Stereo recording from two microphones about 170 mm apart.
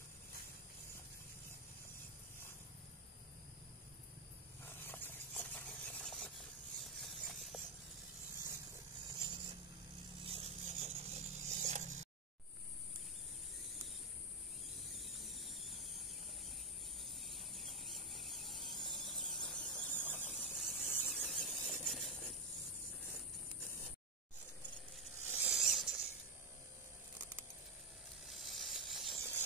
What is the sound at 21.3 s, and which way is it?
Squeal, centre (ahead or behind).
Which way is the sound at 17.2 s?
Centre (ahead or behind).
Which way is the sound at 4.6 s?
10° left (ahead or behind).